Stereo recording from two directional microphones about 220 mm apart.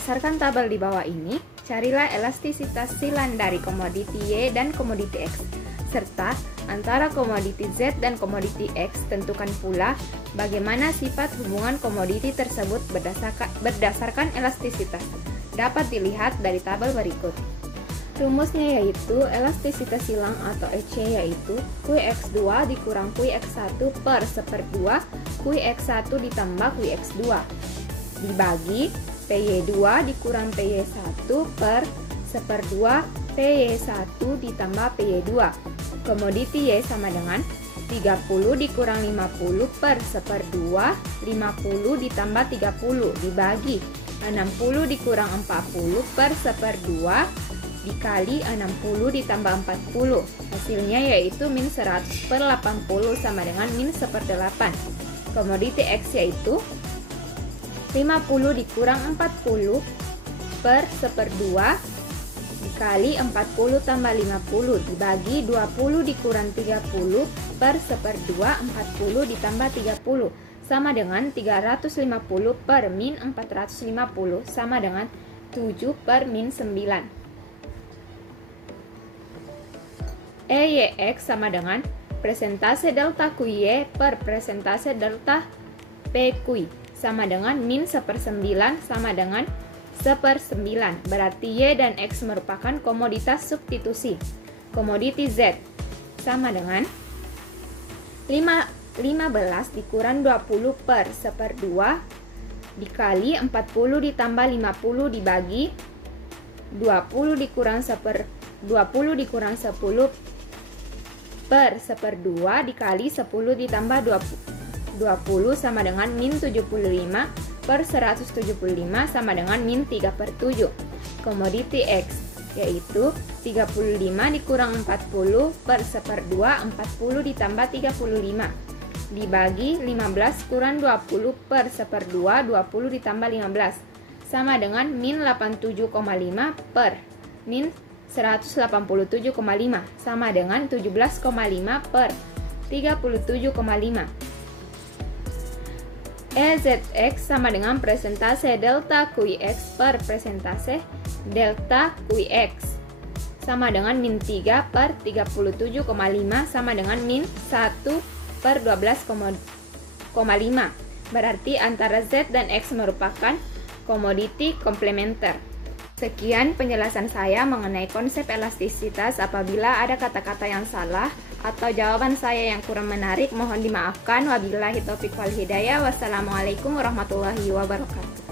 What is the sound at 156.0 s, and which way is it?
A woman's voice, 70° left (ahead or behind).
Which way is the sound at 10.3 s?
5° left (ahead or behind).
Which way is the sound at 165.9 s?
5° left (ahead or behind).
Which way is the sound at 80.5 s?
65° left (ahead or behind).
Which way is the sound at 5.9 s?
5° left (ahead or behind).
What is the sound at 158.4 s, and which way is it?
A woman's voice, 70° left (ahead or behind).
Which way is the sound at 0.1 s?
10° left (ahead or behind).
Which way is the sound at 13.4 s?
5° left (ahead or behind).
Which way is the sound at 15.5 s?
5° left (ahead or behind).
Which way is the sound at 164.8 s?
70° left (ahead or behind).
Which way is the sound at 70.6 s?
70° left (ahead or behind).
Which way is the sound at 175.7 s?
5° left (ahead or behind).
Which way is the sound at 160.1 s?
65° left (ahead or behind).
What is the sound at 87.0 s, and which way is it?
A woman's voice, 70° left (ahead or behind).